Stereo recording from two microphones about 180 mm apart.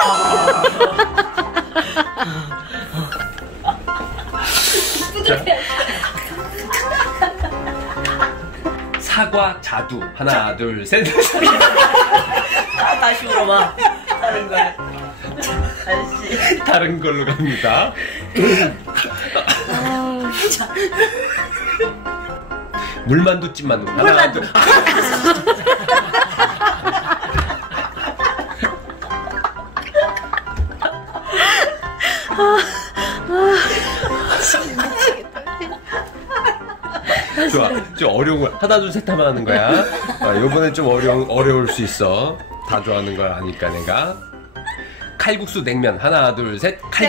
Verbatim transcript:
사과 자두. 하나 둘 셋. 아, 다시 물어봐. 다른 거야. 다시. 다른 걸로 갑니다. 아, 물만두 찐만두. 하나 둘. 좋아, 좀 어려운 거 하나 둘 셋 하면 하는 거야. 아, 요번엔 좀 어려운 어려울 수 있어. 다 좋아하는 걸 아니까 내가. 칼국수 냉면. 하나 둘 셋. 칼.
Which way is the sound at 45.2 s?
75° left (ahead or behind).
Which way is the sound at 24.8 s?
5° right (ahead or behind).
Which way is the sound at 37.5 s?
75° left (ahead or behind).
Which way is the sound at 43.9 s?
70° left (ahead or behind).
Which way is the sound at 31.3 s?
5° right (ahead or behind).